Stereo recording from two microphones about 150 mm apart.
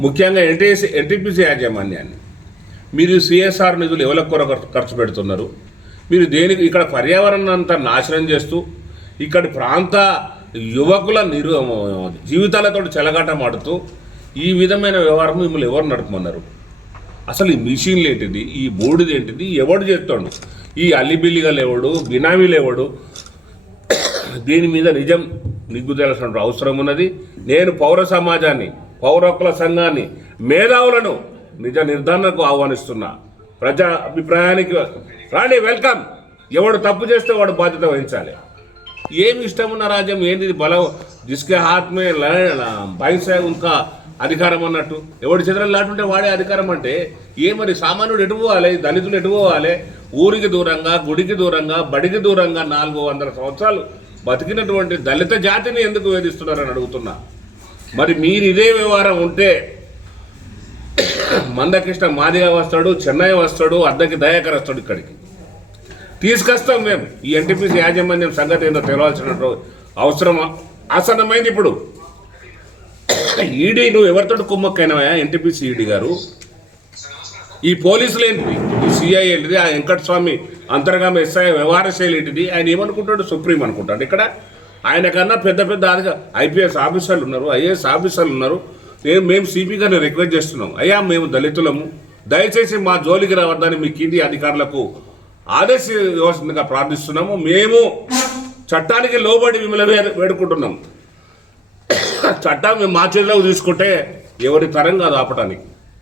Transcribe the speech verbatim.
ముఖ్యంగా NTS NTPC యాజమాన్యాన్ని మీరు సిఎస్ఆర్ నిధులు ఎవరికి కొరకు ఖర్చు పెడుతున్నారు? మీరు దేనికి ఇక్కడ పర్యావరణం అంతా నాశనం చేస్తూ ఇక్కడి ప్రాంత యువకుల నిరు జీవితాలతో చెలగాటమాడుతూ ఈ విధమైన వ్యవహారం మిమ్మల్ని ఎవరు నడుపుమన్నారు? అసలు ఈ మిషన్లు ఏంటిది? ఈ బోర్డుది ఏంటిది? ఎవడు చేస్తాడు? ఈ అల్లిబిల్లిగా లేవడు, బినామీ లేవడు? దీని మీద నిజం నిగ్గుదేయాల్సిన అవసరం ఉన్నది. నేను పౌర సమాజాన్ని, పౌర హక్కుల సంఘాన్ని, మేధావులను నిజ నిర్ధారణకు ఆహ్వానిస్తున్నా. ప్రజా అభిప్రాయానికి రాండి, వెల్కమ్. ఎవడు తప్పు చేస్తే వాడు బాధ్యత వహించాలి. ఏమి ఇష్టం ఉన్న రాజ్యం ఏంటిది? బలం జిస్కే హాత్ మే బైసే ఇంకా అధికారం అన్నట్టు. ఎవడి చేతులు లాంటుంటే వాడే అధికారం అంటే ఏ? మరి సామాన్యుడు ఎటు పోవాలి? దళితులు ఎటు పోవాలి? ఊరికి దూరంగా, గుడికి దూరంగా, బడికి దూరంగా నాలుగు వందల సంవత్సరాలు బతికినటువంటి దళిత జాతిని ఎందుకు వేధిస్తున్నారని అడుగుతున్నా. మరి మీరు ఇదే వ్యవహారం ఉంటే మందకృష్ణ మాదిగా వస్తాడు, చెన్నై వస్తాడు, అద్దకి దయాకర్ వస్తాడు. ఇక్కడికి తీసుకొస్తాం మేము. ఈ ఎన్టీపీసీ యాజమాన్యం సంగతి ఏంటో తెలవాల్సిన అవసరం ఆసన్నమైంది. ఇప్పుడు ఈడీ నువ్వు ఎవరితో కుమ్మక్కైనవా? ఎన్టీపీసీ ఈడీ గారు, ఈ పోలీసులు ఏంటిది? ఈ సిఐ ఏంటిది? ఆ వెంకటస్వామి అంతర్గామ ఎస్ఐ వ్యవహార శైలి ఏంటిది? ఆయన ఏమనుకుంటాడు? సుప్రీం అనుకుంటాడు. ఇక్కడ ఆయన కన్నా పెద్ద పెద్ద ఐపీఎస్ ఆఫీసర్లు ఉన్నారు, ఐఏఎస్ ఆఫీసర్లు ఉన్నారు. నేను మేము సిపి గారిని రిక్వెస్ట్ చేస్తున్నాం, అయ్యా మేము దళితులము, దయచేసి మా జోలికి రావద్దని మీ కింది అధికారులకు ఆదేశించవలసిందిగా ప్రార్థిస్తున్నాము. మేము చట్టానికి లోబడి మిమ్మల్ని వేడుకుంటున్నాం. చట్టం మేము మా చేతిలోకి తీసుకుంటే ఎవరి తరం కాదు ఆపటానికి.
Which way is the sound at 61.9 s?
40° right (ahead or behind).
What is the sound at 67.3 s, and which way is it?
A man's voice, 40° right (ahead or behind).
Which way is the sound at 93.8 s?
45° right (ahead or behind).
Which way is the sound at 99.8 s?
40° right (ahead or behind).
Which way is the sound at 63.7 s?
40° right (ahead or behind).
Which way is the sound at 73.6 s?
40° right (ahead or behind).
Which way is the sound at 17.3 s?
10° right (ahead or behind).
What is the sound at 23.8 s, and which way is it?
A man's voice, 10° right (ahead or behind).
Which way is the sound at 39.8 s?
45° right (ahead or behind).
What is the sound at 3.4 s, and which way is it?
A man's voice, 10° right (ahead or behind).